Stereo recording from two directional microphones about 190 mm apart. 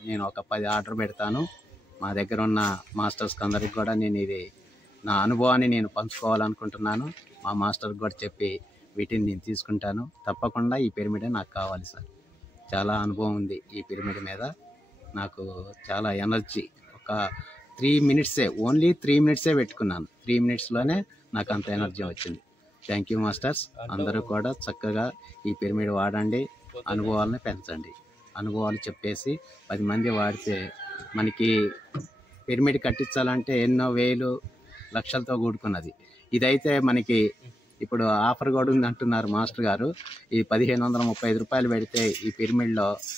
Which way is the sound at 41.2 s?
5° left (ahead or behind).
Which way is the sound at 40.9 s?
25° left (ahead or behind).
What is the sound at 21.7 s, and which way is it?
Speech, 10° left (ahead or behind).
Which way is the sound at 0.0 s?
5° left (ahead or behind).